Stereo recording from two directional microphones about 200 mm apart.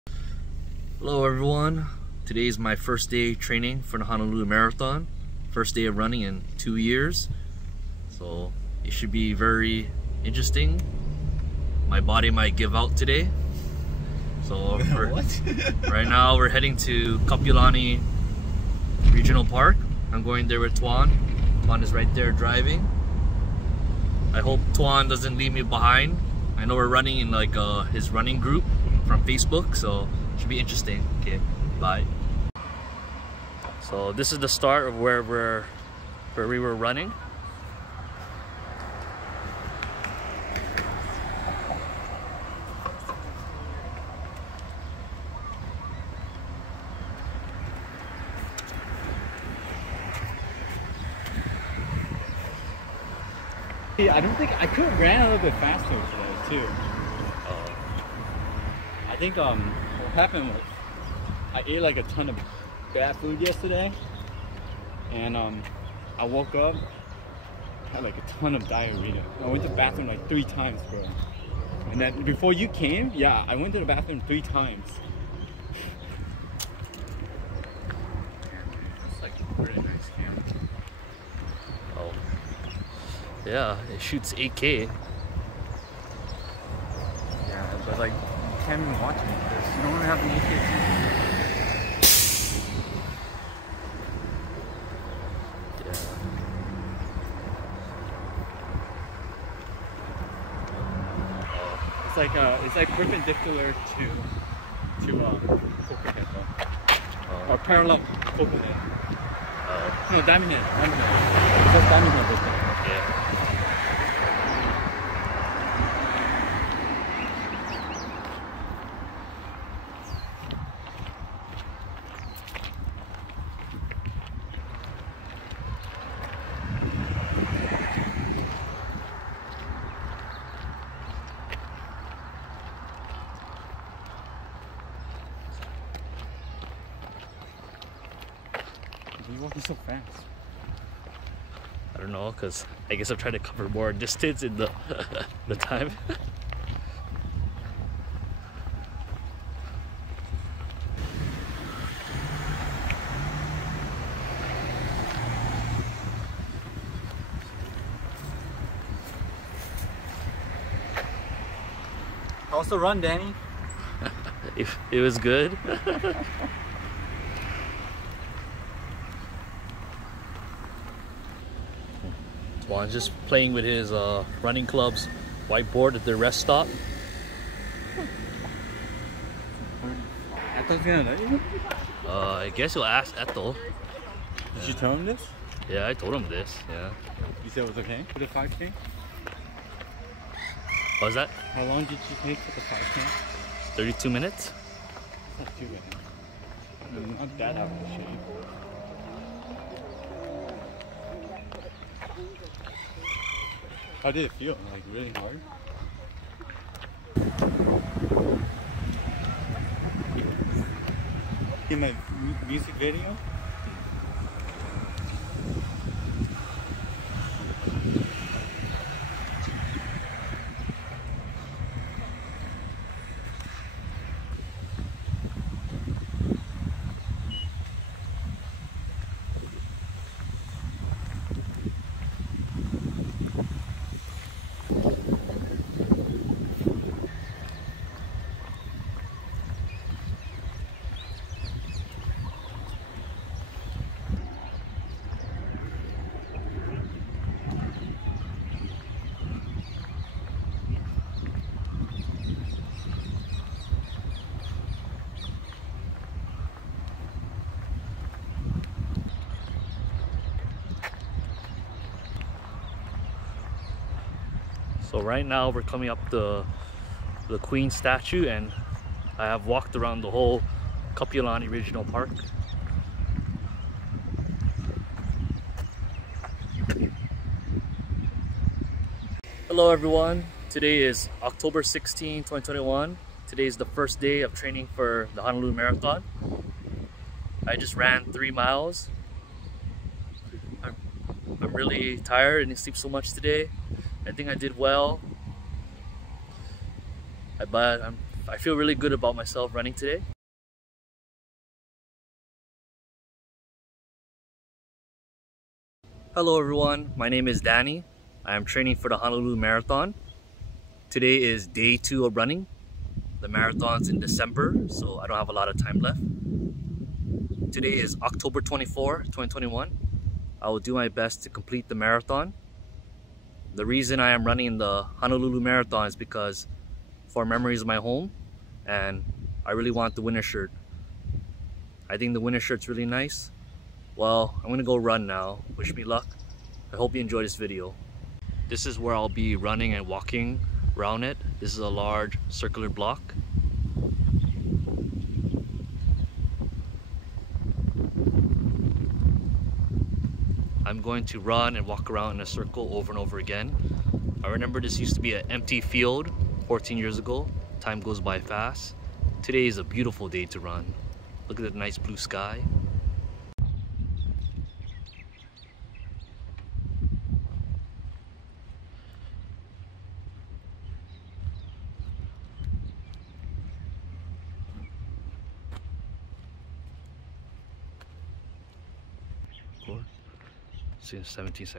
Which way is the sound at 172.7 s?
20° right (ahead or behind).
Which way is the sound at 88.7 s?
20° left (ahead or behind).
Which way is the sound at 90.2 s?
60° left (ahead or behind).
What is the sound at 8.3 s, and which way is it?
Speech, 5° left (ahead or behind).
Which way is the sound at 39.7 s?
40° left (ahead or behind).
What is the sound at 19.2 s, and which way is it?
Speech, 5° left (ahead or behind).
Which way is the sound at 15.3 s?
45° left (ahead or behind).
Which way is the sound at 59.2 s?
30° left (ahead or behind).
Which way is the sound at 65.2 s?
40° left (ahead or behind).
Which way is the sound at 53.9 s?
55° left (ahead or behind).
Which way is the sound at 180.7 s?
55° right (ahead or behind).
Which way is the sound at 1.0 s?
5° left (ahead or behind).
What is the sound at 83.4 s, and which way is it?
Speech, centre (ahead or behind).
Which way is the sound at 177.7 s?
60° left (ahead or behind).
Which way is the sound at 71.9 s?
45° left (ahead or behind).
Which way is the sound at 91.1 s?
55° left (ahead or behind).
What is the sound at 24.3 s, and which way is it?
Speech, 10° left (ahead or behind).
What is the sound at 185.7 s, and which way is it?
Speech, 5° left (ahead or behind).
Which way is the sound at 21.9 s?
15° right (ahead or behind).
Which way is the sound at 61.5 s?
35° left (ahead or behind).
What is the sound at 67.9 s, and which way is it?
Speech, 40° left (ahead or behind).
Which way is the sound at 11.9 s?
5° left (ahead or behind).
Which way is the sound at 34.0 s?
5° left (ahead or behind).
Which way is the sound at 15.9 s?
5° left (ahead or behind).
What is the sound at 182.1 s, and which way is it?
Speech, 5° left (ahead or behind).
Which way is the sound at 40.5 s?
55° left (ahead or behind).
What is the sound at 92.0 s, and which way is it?
Vehicle, 35° left (ahead or behind).